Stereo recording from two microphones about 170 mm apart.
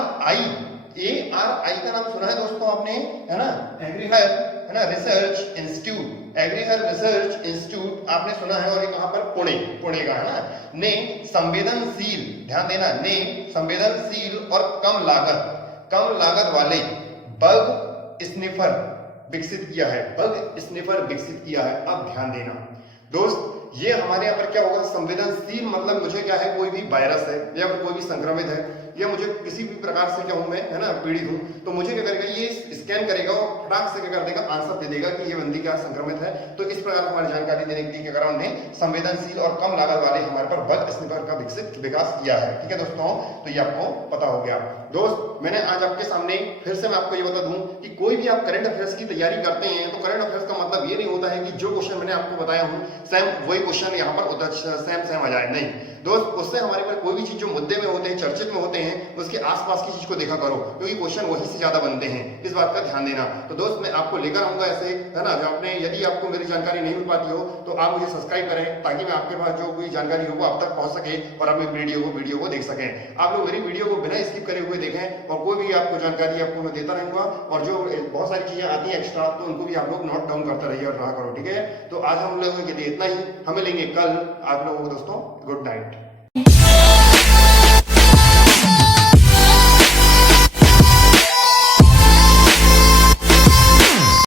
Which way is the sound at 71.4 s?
60° right (ahead or behind).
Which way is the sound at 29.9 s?
55° right (ahead or behind).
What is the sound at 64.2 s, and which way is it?
A man's voice, 55° right (ahead or behind).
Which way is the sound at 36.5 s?
60° right (ahead or behind).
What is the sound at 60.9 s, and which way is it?
A man's voice, 55° right (ahead or behind).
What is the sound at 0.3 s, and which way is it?
A man's voice, 55° right (ahead or behind).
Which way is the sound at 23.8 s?
60° right (ahead or behind).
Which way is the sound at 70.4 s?
55° right (ahead or behind).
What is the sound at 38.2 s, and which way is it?
A man's voice, 60° right (ahead or behind).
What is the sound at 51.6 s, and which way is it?
A man's voice, 60° right (ahead or behind).